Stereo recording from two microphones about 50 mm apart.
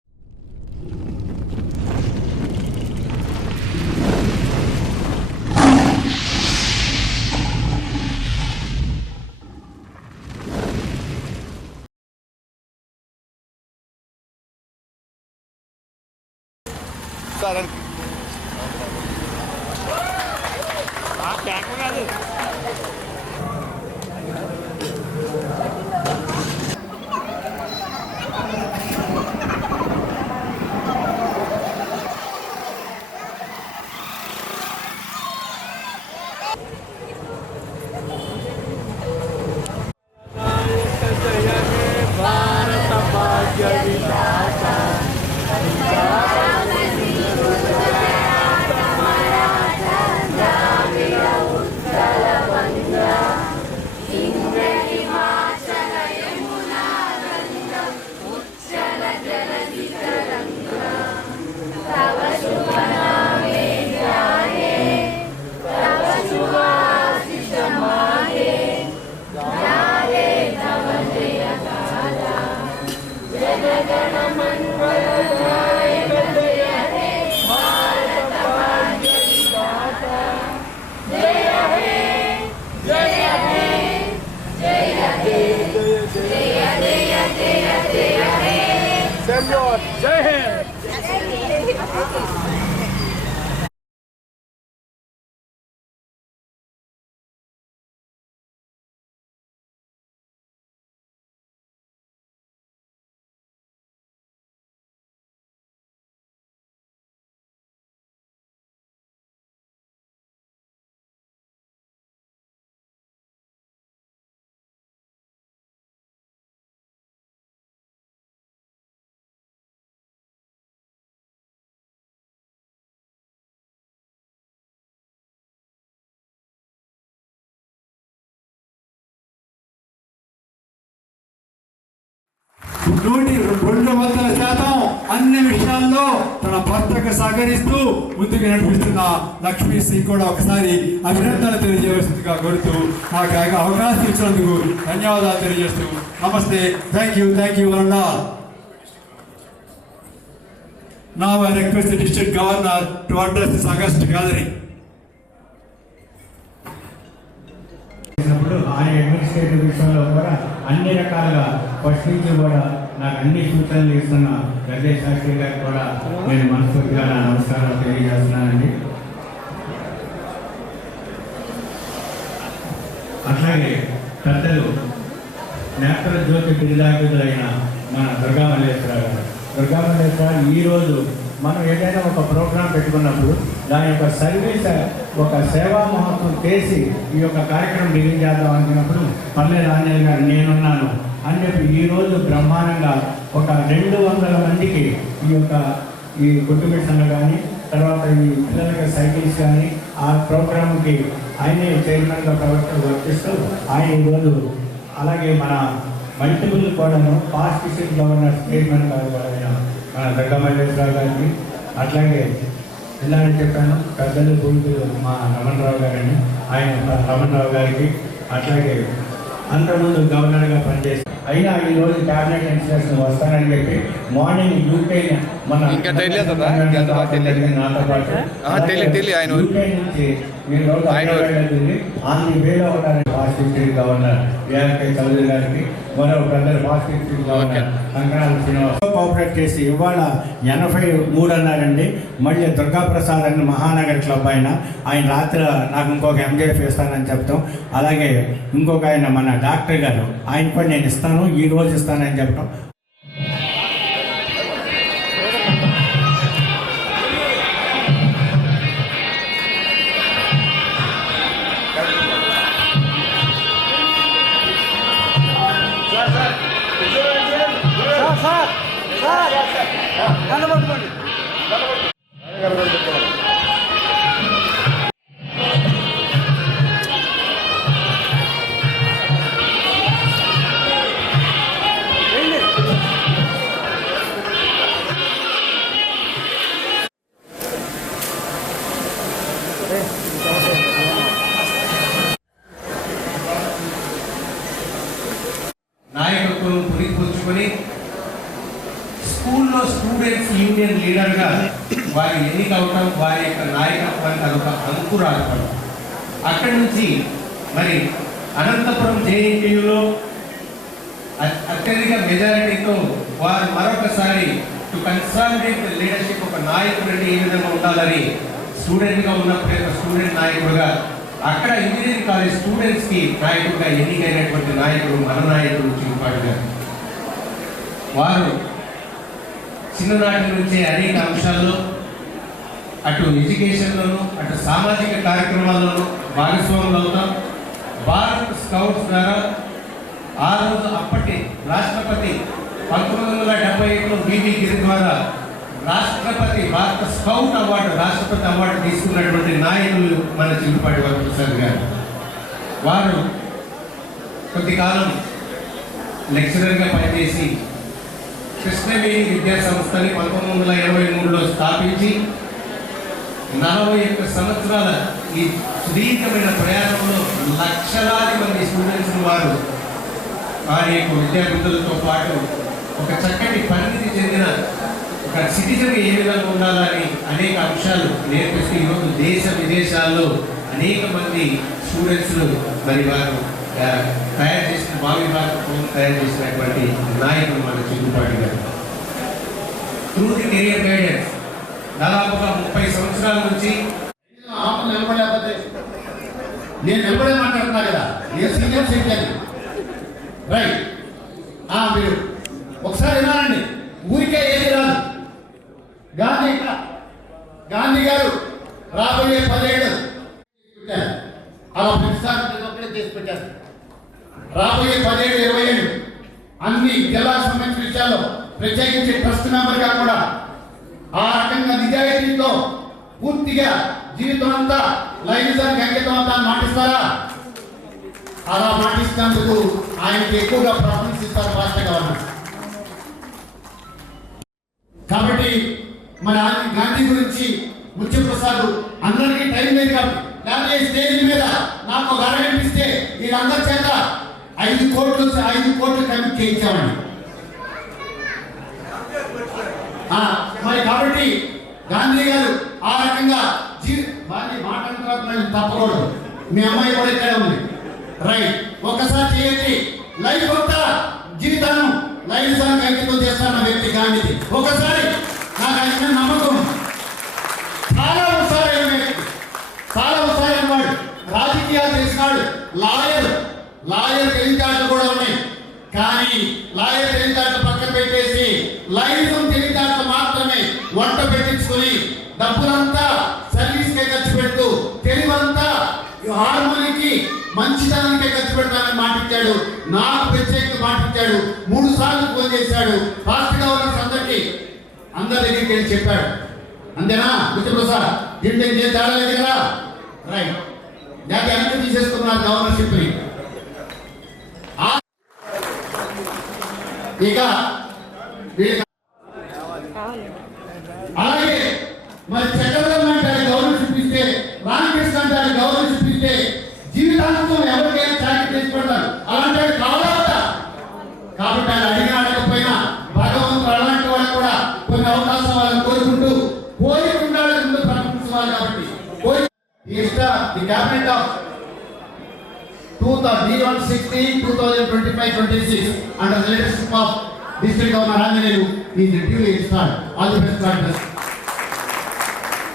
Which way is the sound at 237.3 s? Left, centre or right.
Centre.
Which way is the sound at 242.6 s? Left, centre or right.
Centre.